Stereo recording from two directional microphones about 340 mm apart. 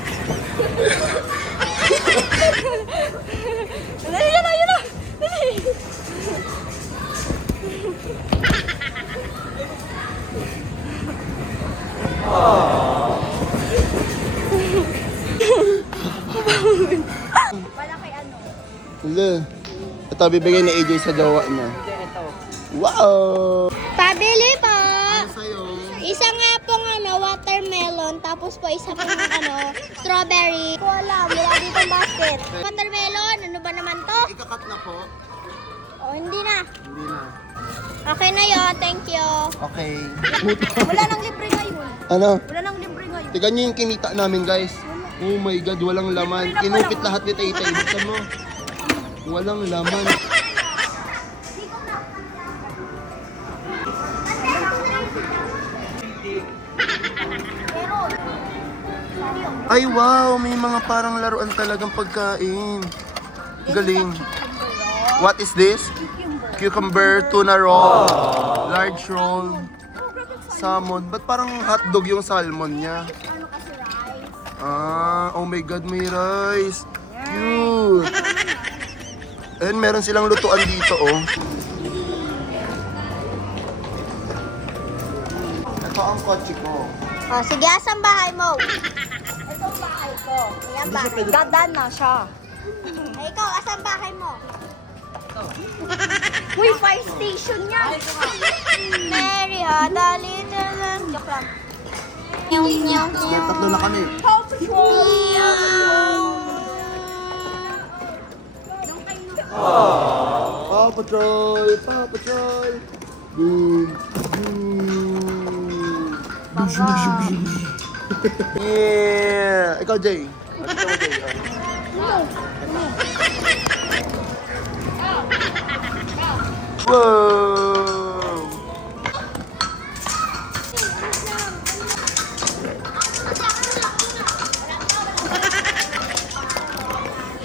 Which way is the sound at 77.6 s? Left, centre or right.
Centre.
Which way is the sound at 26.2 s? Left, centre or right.
Centre.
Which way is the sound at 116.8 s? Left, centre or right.
Centre.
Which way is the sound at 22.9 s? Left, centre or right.
Centre.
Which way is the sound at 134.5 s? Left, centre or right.
Centre.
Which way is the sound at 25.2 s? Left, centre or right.
Centre.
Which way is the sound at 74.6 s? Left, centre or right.
Centre.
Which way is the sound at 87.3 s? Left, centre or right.
Centre.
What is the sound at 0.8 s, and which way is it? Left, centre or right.
Snicker, centre.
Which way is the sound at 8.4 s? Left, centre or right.
Centre.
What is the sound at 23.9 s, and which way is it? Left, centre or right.
Oink, centre.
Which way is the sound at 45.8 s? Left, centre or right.
Centre.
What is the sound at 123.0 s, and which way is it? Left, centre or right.
Goose, centre.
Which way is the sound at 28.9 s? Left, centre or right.
Centre.